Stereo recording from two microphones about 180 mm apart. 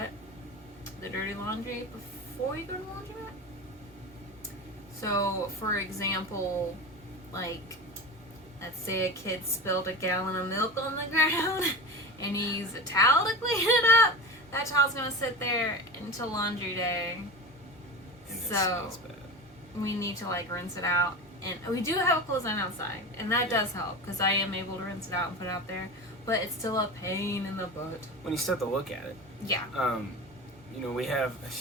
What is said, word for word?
the dirty laundry before you go to the laundromat. So, for example, like, let's say a kid spilled a gallon of milk on the ground and you use a towel to clean it up. That towel's gonna sit there until laundry day. And so, it smells bad. We need to like rinse it out. And we do have a clothesline outside, and that yeah. does help because I am able to rinse it out and put it out there. But it's still a pain in the butt when you start to look at it. Yeah. Um, you know, we have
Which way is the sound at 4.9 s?
15° left (ahead or behind).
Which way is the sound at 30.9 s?
Centre (ahead or behind).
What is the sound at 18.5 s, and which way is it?
A woman's voice, 20° left (ahead or behind).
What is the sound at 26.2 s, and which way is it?
Speech, 20° left (ahead or behind).